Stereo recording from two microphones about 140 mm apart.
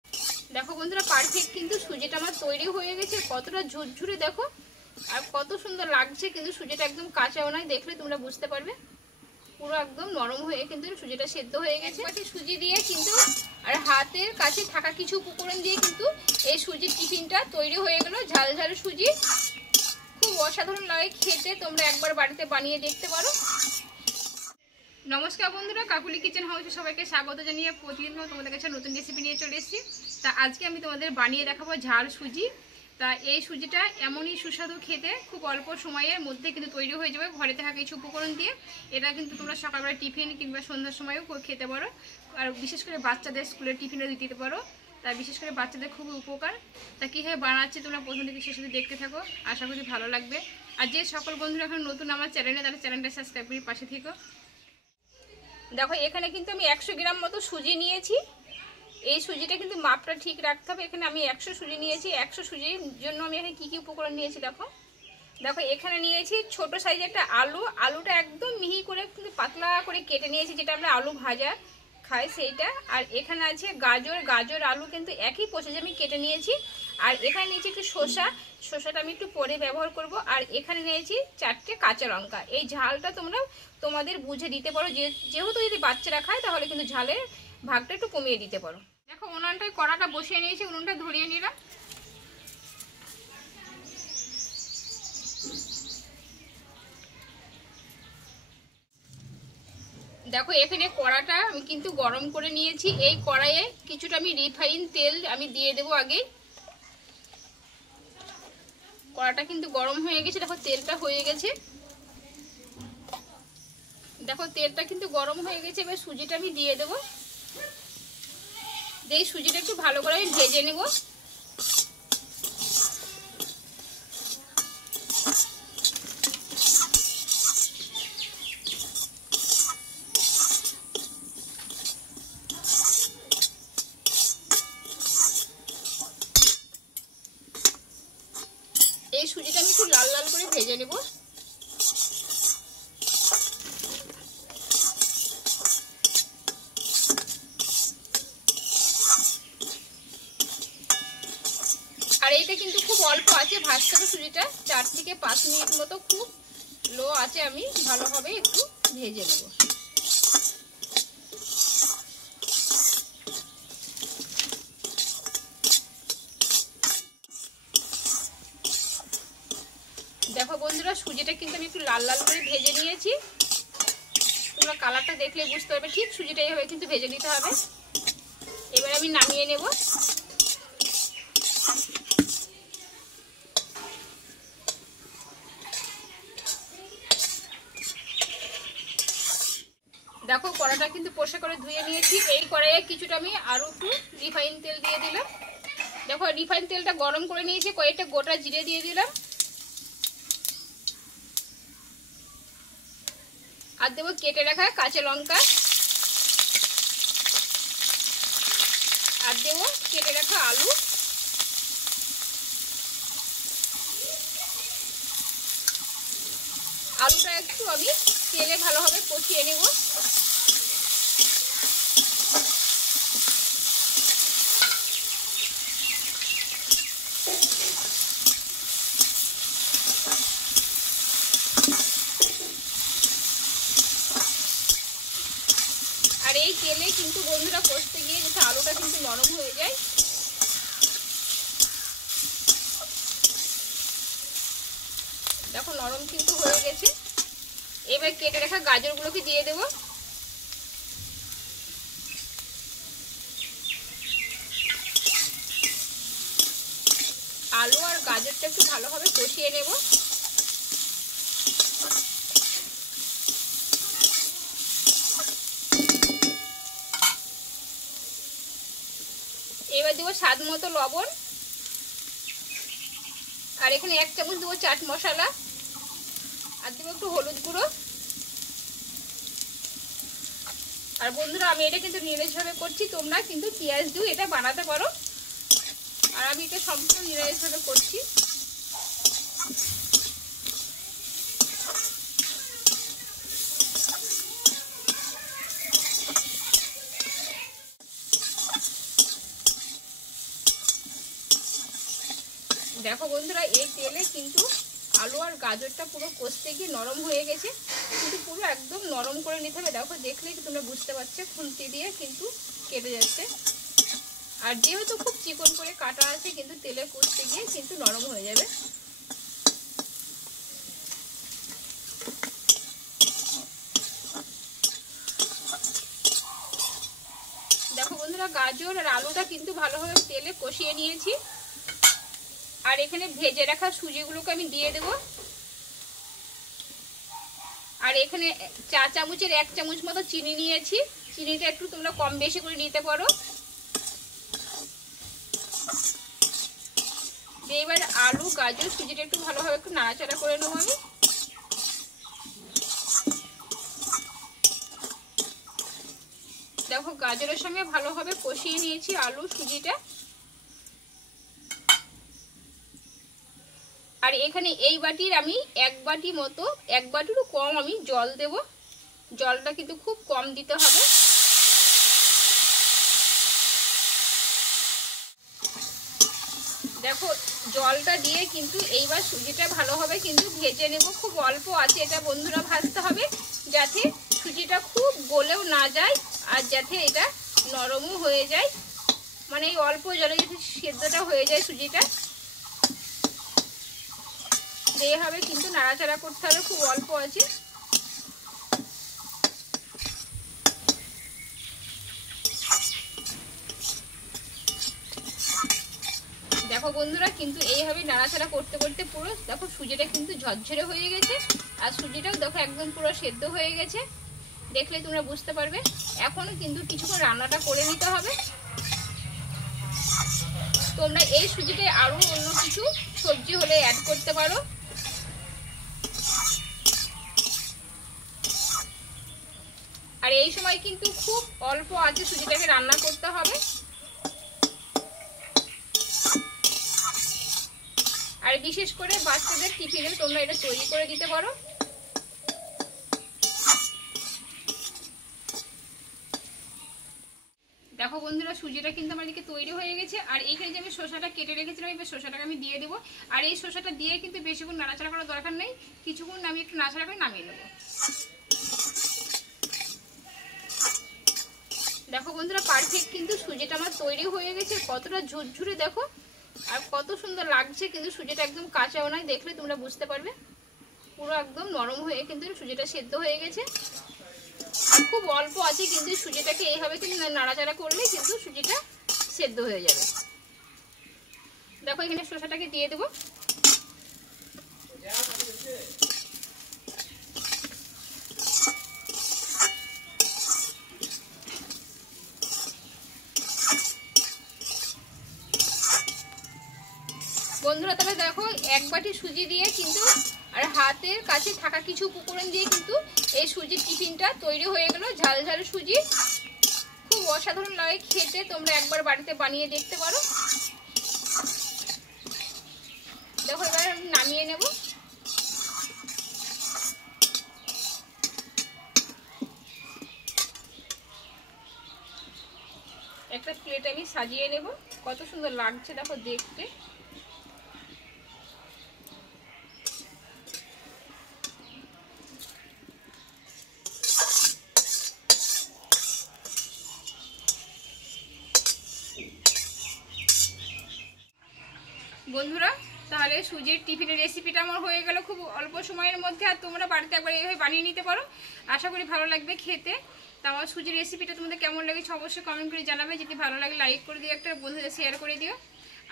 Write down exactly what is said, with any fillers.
দেখো বন্ধুরা পারফেক্ট কিন্তু সুজিটা আমার তৈরি হয়ে গেছে, কতটা ঝুরঝুরে দেখো আর কত সুন্দর লাগছে। কিন্তু সুজিটা একদম কাঁচাও নয়, দেখলে তোমরা বুঝতে পারবে পুরো একদম নরম হয়ে কিন্তু সুজিটা সেদ্ধ হয়ে গেছে। পাশে সুজি দিয়ে কিন্তু আর হাতের কাছে থাকা কিছু উপকরণ দিয়ে কিন্তু এই সুজির টিফিনটা তৈরি হয়ে গেল। ঝাল ঝাল সুজি খুব অসাধারণ লাগে খেতে, তোমরা একবার বাড়িতে বানিয়ে দেখতে পারো। নমস্কার বন্ধুরা, কাকুলি কিচেন হাউসে সবাইকে স্বাগত জানিয়ে প্রতিদিন তোমাদের কাছে নতুন রেসিপি নিয়ে চলে এসেছি। তা আজকে আমি তোমাদের বানিয়ে দেখাবো ঝাল সুজি। তা এই সুজিটা এমনই সুস্বাদু খেতে, খুব অল্প সময়ের মধ্যে কিন্তু তৈরি হয়ে যাবে ঘরে থাকা কিছু উপকরণ দিয়ে। এটা কিন্তু তোমরা সকালবেলা টিফিন কিংবা সন্ধ্যার সময়ও খেতে পারো, আর বিশেষ করে বাচ্চাদের স্কুলের টিফিনে দিতে পারো। তা বিশেষ করে বাচ্চাদের খুবই উপকার। তা কীভাবে বানাচ্ছি তোমরা প্রথম থেকে শেষ অবধি দেখতে থাকো, আশা করি ভালো লাগবে। আর যে সকল বন্ধুরা এখন নতুন আমার চ্যানেলে, তাহলে চ্যানেলটা সাবস্ক্রাইব করে পাশে থেকো। দেখো এখানে কিন্তু আমি একশো গ্রাম মতো সুজি নিয়েছি। এই সুজিটা কিন্তু মাপটা ঠিক রাখতে হবে। এখানে আমি একশো সুজি নিয়েছি। একশো সুজির জন্য আমি এখানে কী কী উপকরণ নিয়েছি দেখো। দেখো এখানে নিয়েছি ছোট সাইজের একটা আলু। আলুটা একদম মিহি করে কিন্তু পাতলা করে কেটে নিয়েছি, যেটা আমরা আলু ভাজা খাই সেইটা। আর এখানে আছে গাজর। গাজর আলু কিন্তু একই প্রসেসে আমি কেটে নিয়েছি। আর এখানে নিয়েছি একটু শসা। শসাটা আমি একটু পরে ব্যবহার করব। আর এখানে নিয়েছি চারটে কাঁচা লঙ্কা। এই ঝালটা তোমরা তোমাদের বুঝে দিতে পারো, যে যেহেতু যদি বাচ্চারা খায় তাহলে কিন্তু ঝালের ভাগটা একটু কমিয়ে দিতে পারো। দেখো উনুনটায় কড়াটা বসিয়ে নিয়েছি, উনুনটা ধরিয়ে নিলাম। দেখো এখানে কড়াটা আমি কিন্তু গরম করে নিয়েছি। এই কড়াইয়ে কিছুটা আমি রিফাইন তেল আমি দিয়ে দেবো আগে। কড়াটা কিন্তু গরম হয়ে গেছে, দেখো তেলটা হয়ে গেছে। দেখো তেলটা কিন্তু গরম হয়ে গেছে। এবার সুজিটা আমি দিয়ে দেবো। এই সুজিটা একটু ভালো করে আমি ভেজে নেব। এই সুজিটা আমি একটু লাল লাল করে ভেজে নেব। আর এইটা কিন্তু খুব অল্প আছে ভাজতে হবে সুজিটা, চার থেকে পাঁচ মিনিট মতো খুব লো আছে আমি ভালোভাবে একটু ভেজে নেব। দেখো বন্ধুরা সুজিটা কিন্তু আমি একটু লাল লাল করে ভেজে নিয়েছি। তোমরা কালারটা দেখলে বুঝতে পারবে, ঠিক সুজিটা এইভাবে কিন্তু ভেজে নিতে হবে। এবার আমি নামিয়ে নেব। দেখো কড়াটা কিন্তু পরিষ্কার করে ধুয়ে নিয়েছি। এই কড়াইয়ে কিছুটা আমি আরও একটু রিফাইন তেল দিয়ে দিলাম। দেখো রিফাইন তেলটা গরম করে নিয়েছি, কয়েকটা গোটা জিরে দিয়ে দিলাম। আর দেবো কেটে রাখা কাঁচা লঙ্কা। আর দেবো কেটে রাখা আলু। আলুটা একটু আমি তেলে ভালোভাবে কষিয়ে নেব। আর এই তেলে কিন্তু বন্ধুরা কষতে গিয়ে যাতে আলুটা কিন্তু নরম হয়ে যায়। দেখো নরম কিন্তু হয়ে গেছে। এবার কেটে রাখা গাজরগুলোকে দিয়ে দেব। আলু আর গাজরটা একটু ভালোভাবে কষিয়ে নেব। এবার দেবো স্বাদ মতো লবণ। আর এখানে এক চামচ দেবো চাট মশলা। আর দেবো একটু হলুদ গুঁড়ো। আর বন্ধুরা আমি এটা কিন্তু নিরামিষভাবে করছি, তোমরা কিন্তু পেঁয়াজ দিয়েও এটা বানাতে পারো। আর আমি এটা সম্পূর্ণ নিরামিষভাবে করছি। দেখো বন্ধুরা, এই তেলে কিন্তু আলু আর গাজরটা পুরো কষতে গিয়ে নরম হয়ে গেছে, কিন্তু পুরো একদম নরম করে নিতে হবে। দেখো দেখলেই তোমরা বুঝতে পারছো, খুন্তি দিয়ে কিন্তু কেটে যাচ্ছে। আর যেহেতু খুব চিকন করে কাটা আছে, কিন্তু তেলে কষতে গিয়ে কিন্তু নরম হয়ে যাবে। দেখো বন্ধুরা, গাজর আর আলুটা কিন্তু ভালোভাবে তেলে কষিয়ে নিয়েছি। আর এখানে ভেজে রাখা সুজিগুলোকে আমি দিয়ে দেব। আর এখানে চা চামচের এক চামচ মতো চিনি নিয়েছি, চিনিটা একটু তোমরা কম বেশি করে নিতে পারো। এবার আলু গাজর সুজিটা একটু ভালোভাবে একটু নাড়াচাড়া করে নেবো আমি। দেখো গাজরের সঙ্গে ভালোভাবে কষিয়ে নিয়েছি আলু সুজিটা। আর এখানে এই বাটির আমি এক বাটি মতো, এক বাটিরও কম আমি জল দেব। জলটা কিন্তু খুব কম দিতে হবে। দেখো জলটা দিয়ে কিন্তু এইবার সুজিটা ভালোভাবে কিন্তু ভেজে নেব। খুব অল্প আছে এটা বন্ধুরা ভাজতে হবে, যাতে সুজিটা খুব গলেও না যায় আর যাতে এটা নরমও হয়ে যায়। মানে এই অল্প জলে যদি সেদ্ধটা হয়ে যায় সুজিটা, এইভাবে কিন্তু নাড়াচাড়া করতে হবে, খুব অল্প আছে। দেখো বন্ধুরা, কিন্তু এইভাবে নাড়াচাড়া করতে করতে পুরো দেখো সুজিটা কিন্তু ঝরঝরে হয়ে গেছে। আর সুজিটাও দেখো একদম পুরো সেদ্ধ হয়ে গেছে, দেখলে তোমরা বুঝতে পারবে। এখনো কিন্তু কিছুক্ষণ রান্নাটা করে নিতে হবে। তোমরা এই সুজিটায় আরো অন্য কিছু সবজি হলে অ্যাড করতে পারো। আর এই সময় কিন্তু খুব অল্প আছে সুজিটাকে রান্না করতে হবে। আর বিশেষ করে বাচ্চাদের টিফিনে তোমরা এটা তৈরি করে দিতে পারো। দেখো বন্ধুরা, সুজিটা কিন্তু আমার দিকে তৈরি হয়ে গেছে। আর এইখানে যে আমি শসাটা কেটে রেখেছিলাম, এবার শসাটাকে আমি দিয়ে দেবো। আর এই শসাটা দিয়ে কিন্তু বেশিক্ষণ নাড়াচাড়া করার দরকার নেই, কিছুক্ষণ আমি একটু নাড়াচাড়া করে নামিয়ে নেবো। দেখো বন্ধুরা, পারফেক্ট কিন্তু সুজিটা আমার তৈরি হয়ে গেছে। কতটা ঝুরঝুরে দেখো, আর কত সুন্দর লাগছে। কিন্তু সুজিটা একদম কাঁচাও নয়, দেখলে তোমরা বুঝতে পারবে। পুরো একদম নরম হয়ে কিন্তু সুজিটা সেদ্ধ হয়ে গেছে। আর খুব অল্প আছে, কিন্তু সুজিটাকে এইভাবে কিন্তু নাড়াচাড়া করলে কিন্তু সুজিটা সেদ্ধ হয়ে যাবে। দেখো এখানে শসাটাকে দিয়ে দেবো। বন্ধুরা তাহলে দেখো এক বাটি সুজি দিয়ে কিন্তু আর হাতের কাছে থাকা কিছু উপকরণ দিয়ে কিন্তু এই সুজির টিফিনটা তৈরি হয়ে গেল। ঝাল ঝাল সুজি, খুব অসাধারণ লাগে খেতে। তোমরা একবার বাড়িতে বানিয়ে দেখতে পারো। দেখো এবার আমি নামিয়ে নেব। একটা প্লেট আমি সাজিয়ে নেব। কত সুন্দর লাগছে দেখো দেখতে। বন্ধুরা তাহলে সুজির টিফিনের রেসিপিটা আমার হয়ে গেল খুব অল্প সময়ের মধ্যে। আর তোমরা বাড়িতে একবার এইভাবে বানিয়ে নিতে পারো, আশা করি ভালো লাগবে খেতে। তা আমার সুজির রেসিপিটা তোমাদের কেমন লেগেছে অবশ্যই কমেন্ট করে জানাবে। যদি ভালো লাগে লাইক করে দিও, একটা বন্ধুদের শেয়ার করে দিও।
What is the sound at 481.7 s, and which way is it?
A woman's voice, 5° left (ahead or behind).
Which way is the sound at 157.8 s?
10° right (ahead or behind).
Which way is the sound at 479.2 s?
5° right (ahead or behind).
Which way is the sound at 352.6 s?
15° left (ahead or behind).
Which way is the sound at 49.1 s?
20° left (ahead or behind).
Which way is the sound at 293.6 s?
15° left (ahead or behind).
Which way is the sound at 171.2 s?
5° right (ahead or behind).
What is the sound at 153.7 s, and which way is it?
Clink, 5° right (ahead or behind).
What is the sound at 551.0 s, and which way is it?
A woman's voice, 20° left (ahead or behind).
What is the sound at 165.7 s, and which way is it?
Cutlery, 15° left (ahead or behind).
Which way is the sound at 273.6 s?
15° right (ahead or behind).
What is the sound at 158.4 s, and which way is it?
Cutlery, 10° left (ahead or behind).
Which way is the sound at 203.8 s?
Centre (ahead or behind).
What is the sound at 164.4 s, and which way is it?
Dishes, 10° left (ahead or behind).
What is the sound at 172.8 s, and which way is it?
Dishes, 5° right (ahead or behind).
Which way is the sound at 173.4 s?
15° left (ahead or behind).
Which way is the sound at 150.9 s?
15° left (ahead or behind).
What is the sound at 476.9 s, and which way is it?
A woman's voice, 5° right (ahead or behind).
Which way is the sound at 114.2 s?
5° right (ahead or behind).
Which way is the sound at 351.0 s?
10° left (ahead or behind).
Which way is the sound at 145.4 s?
10° left (ahead or behind).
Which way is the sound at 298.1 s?
15° left (ahead or behind).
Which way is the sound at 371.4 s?
10° left (ahead or behind).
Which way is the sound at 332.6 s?
5° right (ahead or behind).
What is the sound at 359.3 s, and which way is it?
Dishes, 10° left (ahead or behind).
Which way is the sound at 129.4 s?
Centre (ahead or behind).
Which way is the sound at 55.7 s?
10° left (ahead or behind).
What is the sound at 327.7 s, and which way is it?
A woman's voice, 5° right (ahead or behind).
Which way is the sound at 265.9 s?
15° left (ahead or behind).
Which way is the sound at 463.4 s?
15° left (ahead or behind).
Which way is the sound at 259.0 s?
10° left (ahead or behind).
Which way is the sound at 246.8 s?
10° left (ahead or behind).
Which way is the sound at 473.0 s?
20° left (ahead or behind).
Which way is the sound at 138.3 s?
Centre (ahead or behind).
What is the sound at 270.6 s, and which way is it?
Speech, 5° right (ahead or behind).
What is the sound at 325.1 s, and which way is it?
Stir, 15° left (ahead or behind).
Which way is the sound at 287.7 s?
20° left (ahead or behind).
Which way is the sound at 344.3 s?
10° left (ahead or behind).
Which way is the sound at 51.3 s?
20° left (ahead or behind).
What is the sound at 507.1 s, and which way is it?
Speech, 5° left (ahead or behind).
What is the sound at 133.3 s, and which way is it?
Cutlery, 10° left (ahead or behind).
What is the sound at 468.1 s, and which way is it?
A woman's voice, 5° left (ahead or behind).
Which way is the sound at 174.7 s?
5° right (ahead or behind).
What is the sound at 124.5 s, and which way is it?
Clink, 10° left (ahead or behind).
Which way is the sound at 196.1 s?
5° right (ahead or behind).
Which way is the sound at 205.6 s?
15° left (ahead or behind).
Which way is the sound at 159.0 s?
5° right (ahead or behind).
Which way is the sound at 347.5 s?
5° right (ahead or behind).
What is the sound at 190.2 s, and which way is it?
Speech, 10° right (ahead or behind).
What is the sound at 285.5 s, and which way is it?
Stir, 15° left (ahead or behind).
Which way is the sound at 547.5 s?
20° left (ahead or behind).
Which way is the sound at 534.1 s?
5° right (ahead or behind).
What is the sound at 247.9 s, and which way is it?
Speech, centre (ahead or behind).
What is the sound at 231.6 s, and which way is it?
Stir, 15° left (ahead or behind).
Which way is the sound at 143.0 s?
10° left (ahead or behind).